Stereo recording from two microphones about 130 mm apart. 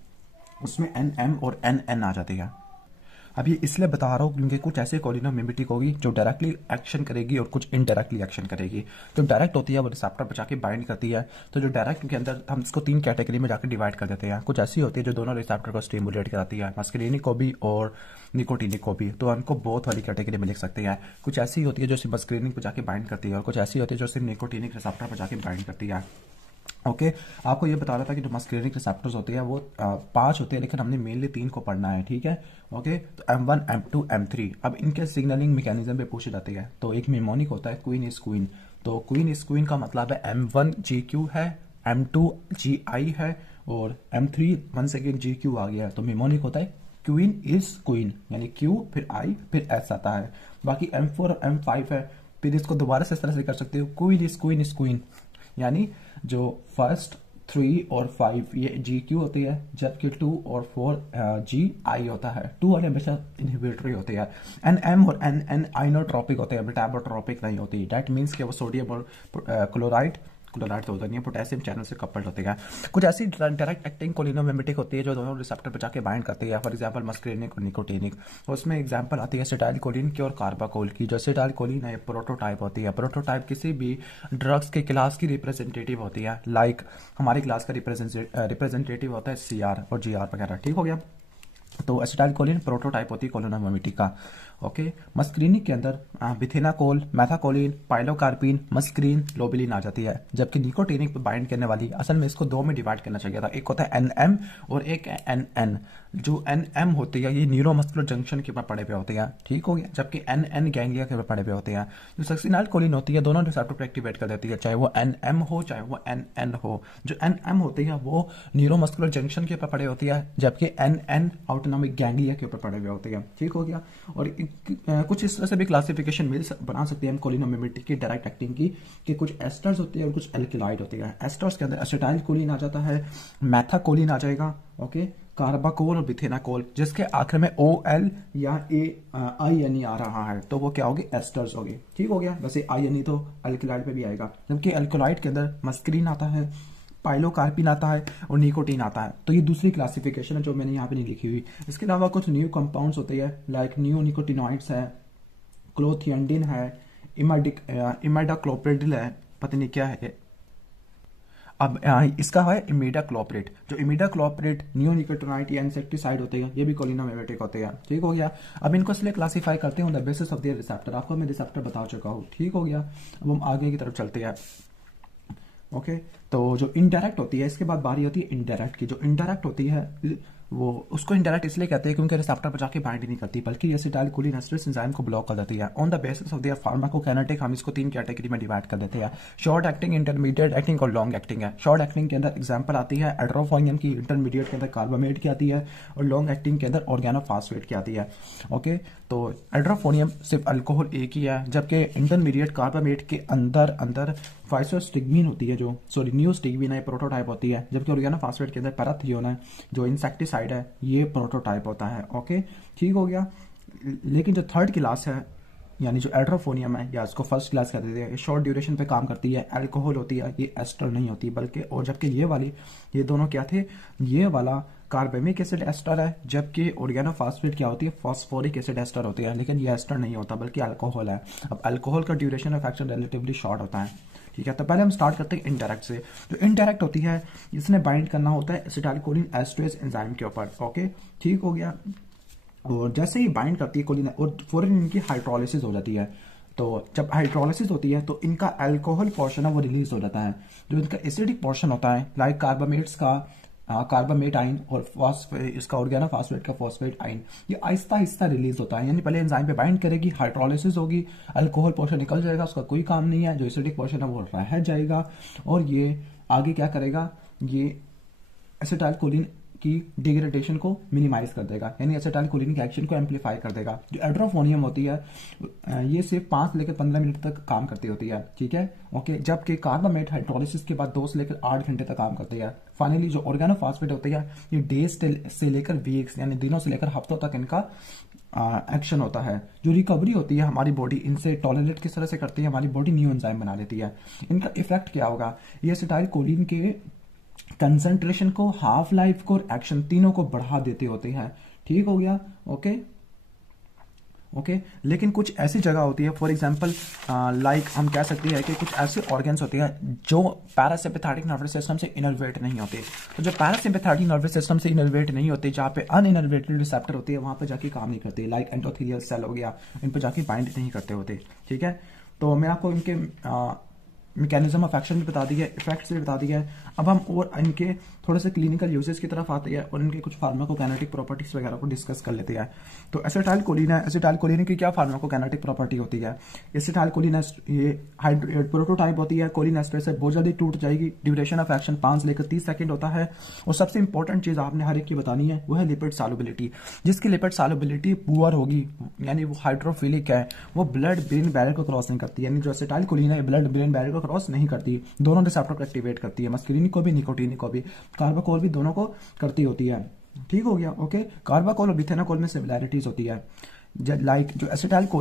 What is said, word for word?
उसमें N M और N N आ जाते हैं। अब ये इसलिए बता रहा हूँ क्योंकि कुछ ऐसे कॉलिनो मिमेटिक होगी जो डायरेक्टली एक्शन करेगी और कुछ इनडायरेक्टली एक्शन करेगी। जो डायरेक्ट होती है वो रिसेप्टर पर जाके बाइंड करती है। तो जो डायरेक्ट के अंदर हम इसको तीन कैटेगरी में जाकर डिवाइड कर देते हैं। कुछ ऐसी होती है जो दोनों रिसेप्टर को स्टिमुलेट कराती है, मस्कुलिनिक को भी और निकोटिनिक को भी, तो हमको बोथ वाली कैटेगरी में लिख सकते हैं। कुछ ऐसी होती है जो सिर्फ मस्कुलिनिक पर जाके बाइंड करती है और कुछ ऐसी होती है जो सिर्फ निकोटिनिक रिसेप्टर पर जाके बाइंड करती है। ओके okay, आपको ये बता रहा था कि जो मस्कुलिनिक रिसेप्टर्स होते हैं वो आ, पांच होते हैं, लेकिन हमने मेनली तीन को पढ़ना है, ठीक है। ओके okay, तो M one, M to, M three. अब इनके सिग्नलिंग मैकेनिज्म पे पूछे जाते हैं। तो एक निमोनिक होता है क्वीन इज क्वीन। तो क्वीन इज क्वीन का मतलब है एम वन जी क्यू है, एम टू जी आई है और M three one second G Q आ गया है। तो निमोनिक होता है क्वीन इज क्वीन, यानी क्यू फिर आई फिर एस आता है। बाकी एम फोर और एम फाइव है, फिर इसको दोबारा से इस तरह से कर सकते हो, queen is queen is queen, यानी जो फर्स्ट थ्री और फाइव ये जी क्यू होती है, जबकि टू और फोर जी आई होता है। टू वाले हमेशा इनहिबिटरी होते हैं। एन एम और एन एन आइनोट्रोपिक होते हैं, मेटाबोट्रोपिक नहीं होती। दैट मीन्स कि वो सोडियम और क्लोराइड क्लोराइड तो होता नहीं है, पोटेशियम चैनल से कपल्ड होते हैं। कुछ ऐसी डायरेक्ट एक्टिंग कोलिनोमिमेटिक होती है जो दोनों रिसेप्टर पर जाके बाइंड करती है। फॉर एग्जांपल मस्कुलिनिक और निकोटिनिक। उसमें एग्जांपल आती है एसिटाइलकोलिन की और कार्बाकोल की। जो एसिटाइलकोलिन है प्रोटोटाइप होती है। प्रोटोटाइप किसी भी ड्रग्स के क्लास की रिप्रेजेंटेटिव होती है। लाइक हमारी क्लास का रिप्रेजेंटेटिव होता है सी आर और जी आर वगैरह, ठीक हो गया। तो एसिटाइलकोलिन प्रोटोटाइप होती है कोलिनोमिमेटिक का। ओके, मस्कुलिनिक के अंदर बिथेनाकोल, मेथाकोलिन, पाइलोकार्पिन, मस्क्रीन, लोबिलिन आ जाती है। जबकि निकोटिनिक पे बाइंड करने वाली, असल में इसको दो में डिवाइड करना चाहिए था। एक होता है एन एम और एक एन एन। जो एन एम होती है ये न्यूरोमस्कुलर जंक्शन के ऊपर पड़े पे होते हैं, ठीक हो गया। जबकि एन एन गैंग्लिया के ऊपर पड़े पे होते हैं। जो सक्सिनाइलकोलिन होती है दोनों रिसेप्टर को एक्टिवेट कर देती है, चाहे वो एन एम हो चाहे वो एन एन हो। जो एन एम होती है वो न्यूरोमस्कुलर जंक्शन के ऊपर पड़े होती है, जबकि एन एन ऑटोनॉमिक गैंग्लिया के ऊपर पड़े हुए होते हैं, ठीक हो गया। और कुछ इस तरह से भी क्लासिफिकेशन मिल बना सकते हैं हम कोलिनोमिमेटिक की डायरेक्ट एक्टिंग की, कि कुछ एस्टर्स होती है और कुछ एल्किलाइड होती है। एस्टर्स के अंदर एसिटाइलकोलिन आ जाता है, मेथाकोलिन आ जाएगा, ओके, कार्बाकोल और बिथेनाकोल, जिसके आखिर में ओ एल या ए आई एन ई आ रहा है, तो वो क्या होगी, एस्टर्स होगी, ठीक हो गया। वैसे आई एन ई तो एल्किलाइड पे भी आएगा। जबकि एल्किलाइड के अंदर मस्क्रीन आता है, पाइलोकार्पिन आता है और निकोटीन आता है। तो ये दूसरी क्लासिफिकेशन है जो मैंने यहाँ पे नहीं लिखी हुई। इसके अलावा कुछ न्यू कंपाउंड्स होते हैं, लाइक न्यू निकोटिनॉइड्स है, क्लोथियंडिन है, इमिडाक्लोप्रिड है, पता नहीं क्या है। अब इसका है इमिडाक्लोप्रिड। जो इमिडाक्लोप्रिड, न्यू निकोटिनॉइड या इंसेक्टिसाइड होते हैं, ये भी कोलिनोमिमेटिक होते हैं, ठीक हो गया। अब इनको इसलिए क्लासिफाई करते हैं on the basis of their receptor. आपको मैं रिसेप्टर बता चुका हूँ, ठीक हो गया। अब हम आगे की तरफ चलते हैं। ओके okay, तो जो इनडायरेक्ट होती है, इसके बाद बारी होती है इनडायरेक्ट की। जो इनडायरेक्ट होती है वो उसको इनडायरेक्ट इसलिए कहते हैं क्योंकि रिसेप्टर पर जाके बाइंड नहीं करती, बल्कि एसिटाइलकोलिन एस्टरेज एंजाइम को ब्लॉक कर देती है। On the basis of their pharmacokinetic हम इसको तीन कैटेगरी में डिवाइड कर देते हैं, शॉर्ट एक्टिंग, इंटरमीडिएट एक्टिंग और लॉन्ग एक्टिंग है। शॉर्ट एक्टिंग के अंदर एग्जांपल आती है एड्रोफोनियम की, इंटरमीडिएट के अंदर कार्बामेट की आती है और लॉन्ग एक्टिंग के अंदर ऑर्गेनोफॉस्फेट की आती है। ओके, तो हाइड्रोफोनियम सिर्फ अल्कोहल एक ही है, जबकि इंटरमीडिएट कार्बामेट के अंदर अंदर फाइसोस्टिग्मीन होती है, जो सॉरी न्यूस्टिग्मीन है, प्रोटोटाइप होती है, जबकि ऑर्गेनोफॉस्फेट के अंदर पैराथियोन है जो इंसेक्टिसाइड है, ये प्रोटोटाइप होता है। ओके, ठीक हो गया। लेकिन जो थर्ड क्लास है यानी जो हाइड्रोफोनियम है, या इसको फर्स्ट क्लास कहते हैं, ये शॉर्ट ड्यूरेशन पे काम करती है, अल्कोहल होती है, ये एस्टर नहीं होती बल्कि, और जबकि ये वाली ये दोनों क्या थे, ये वाला कार्बेमिक एसिड एस्टर है, जबकि ऑर्गेनोफॉस्फेट क्या होती है, फॉस्फोरिक एसिड एस्टर होती है, लेकिन ये एस्टर नहीं होता बल्कि अल्कोहल है। अब अल्कोहल का duration of action relatively short होता है, ठीक है। तो पहले हम स्टार्ट करते हैं इनडायरेक्ट से। जो इनडायरेक्ट होती है इसने बाइंड करना होता है एसिटाइलकोलिन एस्ट्रेज एंजाइम के ऊपर। ओके, ठीक हो गया। और जैसे ही बाइंड करती है कोलिन और फौरन इनकी हाइड्रोलिसिस हो जाती है, तो जब हाइड्रोलिसिस होती है तो इनका अल्कोहल पोर्शन है वो रिलीज हो जाता है। जो इनका एसिडिक पोर्शन होता है लाइक कार्बामेट्स का कार्बामेट आइन और फॉस्फेट, इसका ऑर्गेनोफॉस्फेट का फॉस्फेट आइन, ये आहिस्ता आहिस्ता रिलीज होता है। यानी पहले एंजाइम पे बाइंड करेगी, हाइड्रोलिसिस होगी, अल्कोहल पोर्शन निकल जाएगा, उसका कोई काम नहीं है, जो एसिडिक पोर्शन है वो रह जाएगा, और ये आगे क्या करेगा, ये एसिटाइलकोलिन की डिग्रेडेशन को मिनिमाइज कर देगा, यानी एसिटाइलकोलिन के एक्शन को एम्पलीफाई कर देगा। जो हाइड्रोफोनियम होती है ये सिर्फ पांच से लेकर पंद्रह मिनट तक काम करती होती है, ठीक है। ओके, जबकि कार्बामेट हाइड्रोलिसिस के बाद दो से लेकर आठ घंटे तक काम करती है। फाइनली जो ऑर्गेनोफॉस्फेट होती है ये डेज से लेकर वीक्स यानी दिनों से लेकर हफ्तों तक इनका एक्शन होता है। जो रिकवरी होती है हमारी बॉडी इनसे टॉलरेट किस तरह से करती है, हमारी बॉडी न्यू एंजाइम बना लेती है। इनका इफेक्ट क्या होगा, ये एसिटाइलकोलिन के कंसंट्रेशन को, हाफ लाइफ को और एक्शन तीनों को बढ़ा देते होते हैं, ठीक हो गया। ओके ओके लेकिन कुछ ऐसी जगह होती है, फॉर एग्जांपल लाइक हम कह सकते हैं कि कुछ ऐसे ऑर्गन्स होते हैं जो पैरासिम्पैथेटिक नर्वस सिस्टम से इनर्वेट नहीं होते। तो जो पैरासिम्पैथेटिक नर्वस सिस्टम से इनर्वेट नहीं होते, जहाँ पे अनइनर्वेटेड रिसेप्टर होती है, वहां पे जाके काम नहीं करते, लाइक एंडोथेलियल सेल हो गया, इन पे जाके बाइंड नहीं करते होते, ठीक है। तो मैं आपको इनके मैकेनिज्म ऑफ एक्शन भी बता दिया है, इफेक्ट्स भी बता दिया है। अब हम और इनके थोड़े से क्लिनिकल यूजेस की तरफ आते हैं और इनके कुछ फार्माकोकाइनेटिक प्रॉपर्टीज वगैरह को डिस्कस कर लेते हैं। तो एसिटाइलकोलिन है, एसिटाइलकोलिन की क्या फार्माकोकाइनेटिक प्रॉपर्टी होती है। एसिटाइलकोलिन ये प्रोटोटाइप होती है, कोलिन एस्टर से बहुत जल्दी टूट जाएगी, ड्यूरेशन ऑफ एक्शन पांच लेकर तीस सेकंड होता है। और सबसे इंपॉर्टेंट चीज आपने हर एक की बतानी है वो है लिपिड सॉल्युबिलिटी। जिसकी लिपिड सॉल्युबिलिटी पुअर होगी यानी वो हाइड्रोफिलिक है, वो ब्लड ब्रेन बैरियर को क्रॉस नहीं करती, यानी जो एसिटाइलकोलिन है ब्लड ब्रेन बैरियर को क्रॉस नहीं करती, दोनों रिसेप्टर को एक्टिवेट करती है, मस्कुलिन को भी निकोटीन को भी, कार्बाकोल भी दोनों को करती होती है, ठीक हो गया। ओके, कार्बाकोल और बिथेनाकोल में सिमिलैरिटीज होती है, लाइक जो एसिटाइलकोलिन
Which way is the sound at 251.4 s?
40° left (ahead or behind).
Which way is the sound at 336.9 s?
40° left (ahead or behind).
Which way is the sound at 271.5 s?
30° left (ahead or behind).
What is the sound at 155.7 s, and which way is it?
Speech, 50° left (ahead or behind).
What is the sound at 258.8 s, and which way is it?
Speech, 20° left (ahead or behind).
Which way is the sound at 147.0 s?
25° left (ahead or behind).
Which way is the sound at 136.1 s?
Centre (ahead or behind).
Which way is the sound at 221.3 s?
15° left (ahead or behind).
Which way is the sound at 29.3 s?
30° left (ahead or behind).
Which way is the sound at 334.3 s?
10° left (ahead or behind).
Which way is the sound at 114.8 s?
40° left (ahead or behind).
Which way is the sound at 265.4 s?
50° left (ahead or behind).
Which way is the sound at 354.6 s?
40° left (ahead or behind).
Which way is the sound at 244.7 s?
15° left (ahead or behind).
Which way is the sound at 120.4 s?
40° left (ahead or behind).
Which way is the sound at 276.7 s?
60° left (ahead or behind).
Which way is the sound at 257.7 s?
60° left (ahead or behind).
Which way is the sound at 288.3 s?
45° left (ahead or behind).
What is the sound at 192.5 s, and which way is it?
Speech, 10° left (ahead or behind).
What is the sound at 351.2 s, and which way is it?
Speech, 25° left (ahead or behind).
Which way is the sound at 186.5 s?
35° left (ahead or behind).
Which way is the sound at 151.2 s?
45° left (ahead or behind).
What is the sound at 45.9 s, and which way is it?
Speech, 50° left (ahead or behind).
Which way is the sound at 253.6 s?
40° left (ahead or behind).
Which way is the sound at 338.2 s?
30° left (ahead or behind).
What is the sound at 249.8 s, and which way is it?
Speech, 60° left (ahead or behind).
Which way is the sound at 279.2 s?
30° left (ahead or behind).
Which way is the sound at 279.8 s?
55° left (ahead or behind).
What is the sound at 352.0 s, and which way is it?
Speech, 20° left (ahead or behind).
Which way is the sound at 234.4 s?
20° left (ahead or behind).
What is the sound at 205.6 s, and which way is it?
Speech, 50° left (ahead or behind).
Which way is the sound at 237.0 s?
20° left (ahead or behind).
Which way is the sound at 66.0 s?
40° left (ahead or behind).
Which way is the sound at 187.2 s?
15° left (ahead or behind).